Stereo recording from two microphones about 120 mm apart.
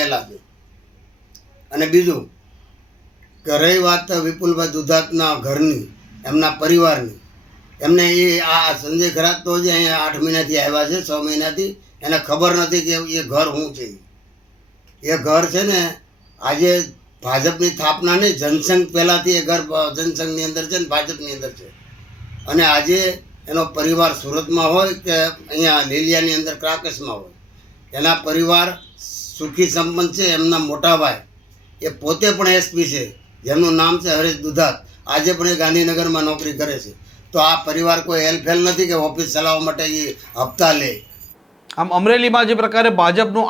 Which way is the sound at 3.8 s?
5° right (ahead or behind).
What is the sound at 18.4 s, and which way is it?
Speech, 5° right (ahead or behind).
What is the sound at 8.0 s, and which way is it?
A man's voice, 20° right (ahead or behind).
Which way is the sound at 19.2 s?
30° right (ahead or behind).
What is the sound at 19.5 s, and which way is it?
Speech, 10° right (ahead or behind).